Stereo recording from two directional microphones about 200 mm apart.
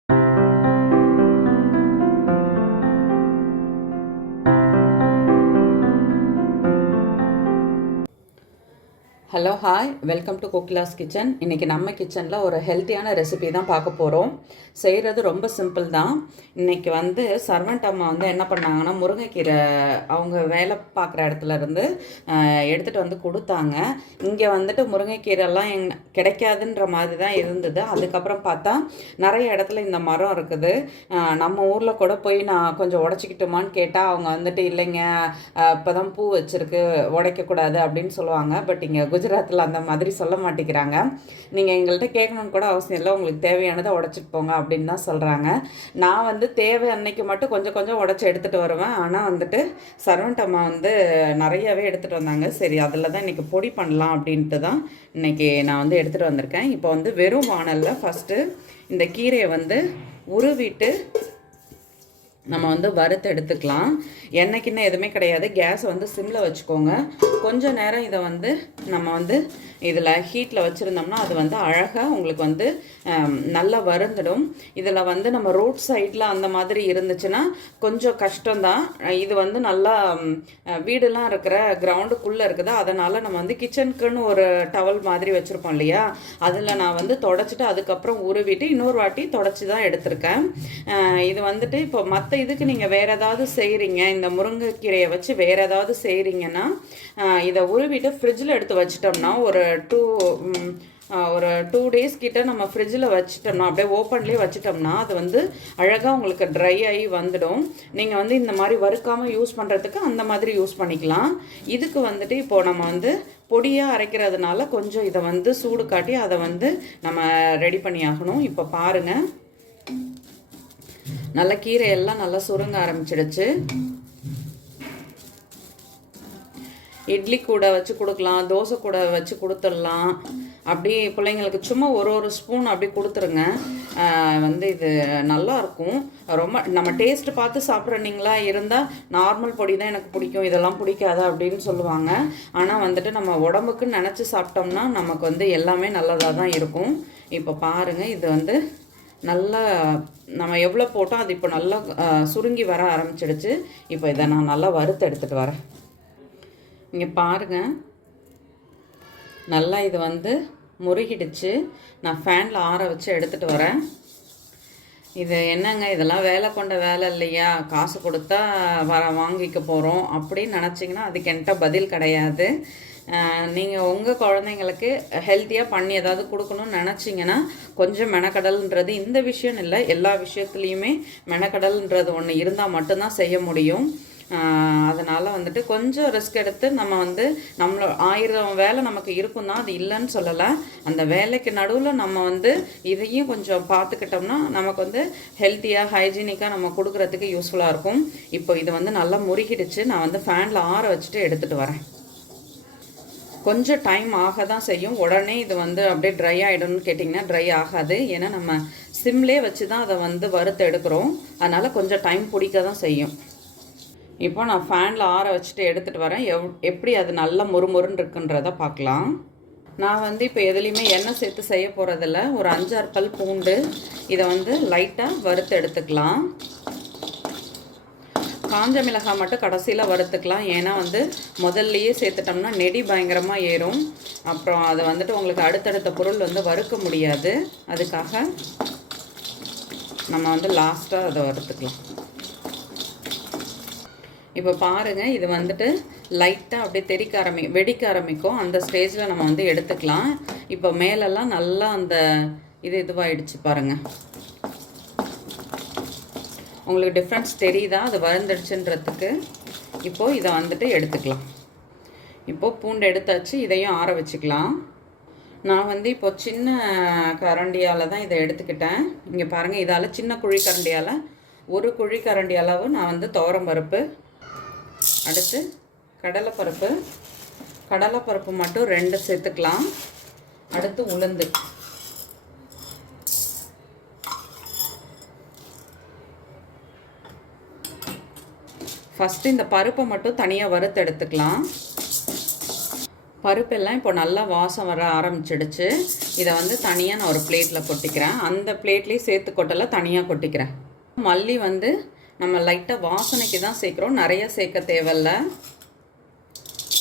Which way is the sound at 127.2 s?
40° left (ahead or behind).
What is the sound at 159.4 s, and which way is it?
Speech, 30° left (ahead or behind).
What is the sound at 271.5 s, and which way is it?
Speech, 50° left (ahead or behind).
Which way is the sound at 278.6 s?
45° left (ahead or behind).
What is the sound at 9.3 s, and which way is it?
A woman's voice, 20° left (ahead or behind).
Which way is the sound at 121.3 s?
45° left (ahead or behind).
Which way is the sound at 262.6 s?
40° left (ahead or behind).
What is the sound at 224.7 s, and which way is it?
Speech, 45° left (ahead or behind).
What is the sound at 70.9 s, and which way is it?
Speech, 40° left (ahead or behind).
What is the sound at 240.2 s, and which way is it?
Speech, 45° left (ahead or behind).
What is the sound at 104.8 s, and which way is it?
A woman's voice, 40° left (ahead or behind).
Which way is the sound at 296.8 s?
45° left (ahead or behind).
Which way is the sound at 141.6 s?
30° left (ahead or behind).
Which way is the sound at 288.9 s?
45° left (ahead or behind).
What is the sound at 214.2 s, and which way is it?
A woman's voice, 25° left (ahead or behind).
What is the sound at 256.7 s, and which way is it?
Speech, 35° left (ahead or behind).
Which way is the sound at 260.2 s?
40° left (ahead or behind).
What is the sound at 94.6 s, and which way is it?
A woman's voice, 40° left (ahead or behind).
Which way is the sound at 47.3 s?
25° left (ahead or behind).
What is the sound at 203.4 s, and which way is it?
A woman's voice, 45° left (ahead or behind).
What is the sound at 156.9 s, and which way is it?
Speech, 35° left (ahead or behind).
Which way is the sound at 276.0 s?
50° left (ahead or behind).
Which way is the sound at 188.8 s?
40° left (ahead or behind).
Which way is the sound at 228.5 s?
40° left (ahead or behind).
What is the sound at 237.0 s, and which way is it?
Speech, 45° left (ahead or behind).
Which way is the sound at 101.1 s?
35° left (ahead or behind).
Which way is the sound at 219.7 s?
35° left (ahead or behind).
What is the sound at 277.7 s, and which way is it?
A woman's voice, 55° left (ahead or behind).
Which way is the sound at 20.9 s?
25° left (ahead or behind).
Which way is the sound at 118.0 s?
40° left (ahead or behind).